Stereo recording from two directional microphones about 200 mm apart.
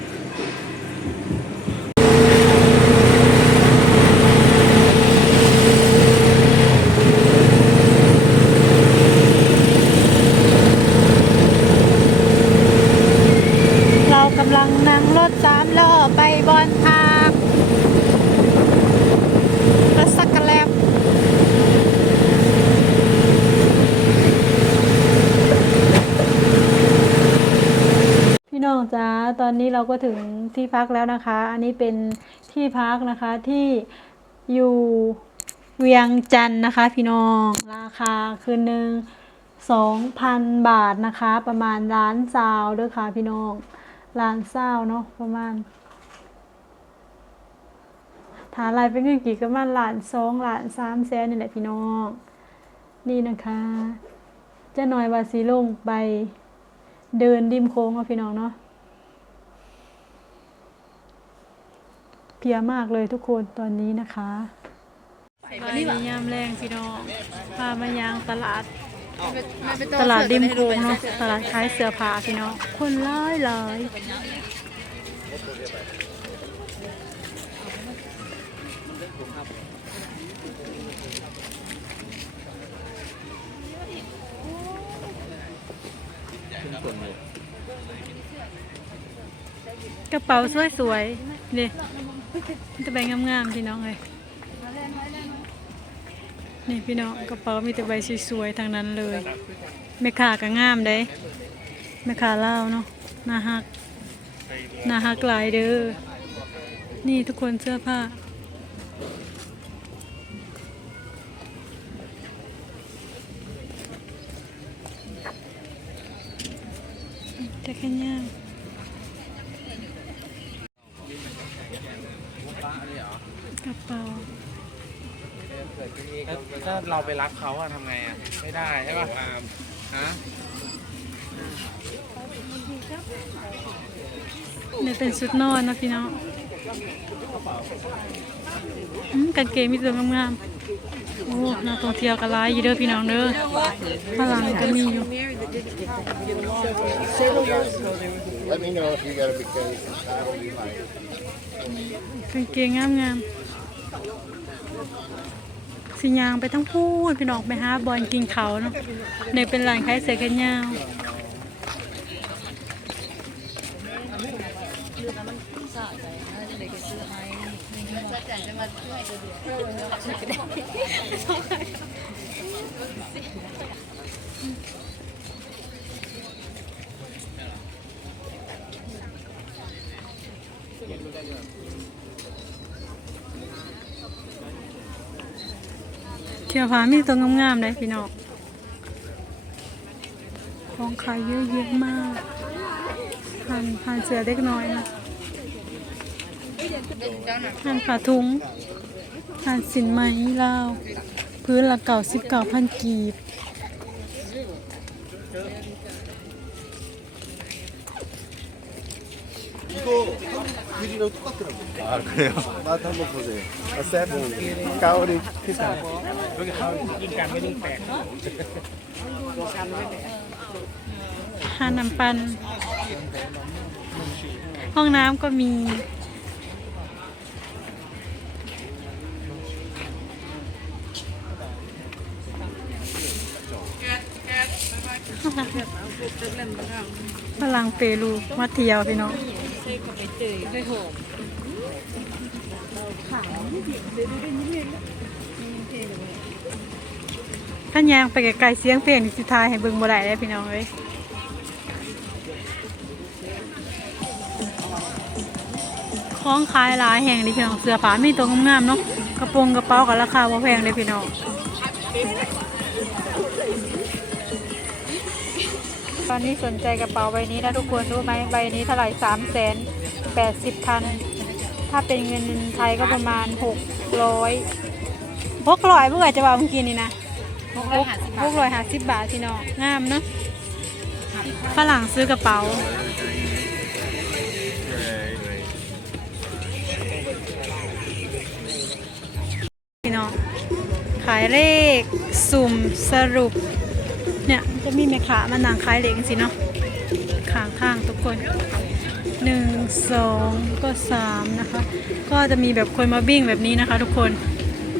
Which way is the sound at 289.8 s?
10° right (ahead or behind).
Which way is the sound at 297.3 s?
5° right (ahead or behind).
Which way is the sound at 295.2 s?
15° right (ahead or behind).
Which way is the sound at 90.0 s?
10° right (ahead or behind).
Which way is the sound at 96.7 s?
Centre (ahead or behind).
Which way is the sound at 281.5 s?
Centre (ahead or behind).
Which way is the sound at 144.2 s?
15° right (ahead or behind).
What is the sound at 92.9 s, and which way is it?
Speech, centre (ahead or behind).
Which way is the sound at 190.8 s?
15° right (ahead or behind).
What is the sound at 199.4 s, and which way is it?
Speech, 15° right (ahead or behind).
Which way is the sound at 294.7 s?
30° right (ahead or behind).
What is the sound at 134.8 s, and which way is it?
Speech, centre (ahead or behind).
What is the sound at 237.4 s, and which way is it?
Speech, 10° right (ahead or behind).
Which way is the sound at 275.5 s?
10° right (ahead or behind).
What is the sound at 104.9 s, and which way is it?
Speech, centre (ahead or behind).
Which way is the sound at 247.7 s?
10° right (ahead or behind).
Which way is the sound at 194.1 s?
10° right (ahead or behind).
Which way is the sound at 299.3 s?
10° right (ahead or behind).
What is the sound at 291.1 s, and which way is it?
Speech, 5° right (ahead or behind).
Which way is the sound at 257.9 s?
5° right (ahead or behind).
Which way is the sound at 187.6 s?
5° right (ahead or behind).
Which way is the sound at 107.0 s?
5° right (ahead or behind).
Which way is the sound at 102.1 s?
10° right (ahead or behind).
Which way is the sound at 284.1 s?
55° right (ahead or behind).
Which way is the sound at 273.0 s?
10° right (ahead or behind).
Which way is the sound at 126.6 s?
35° right (ahead or behind).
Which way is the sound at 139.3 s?
5° right (ahead or behind).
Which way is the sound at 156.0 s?
15° right (ahead or behind).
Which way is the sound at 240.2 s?
50° right (ahead or behind).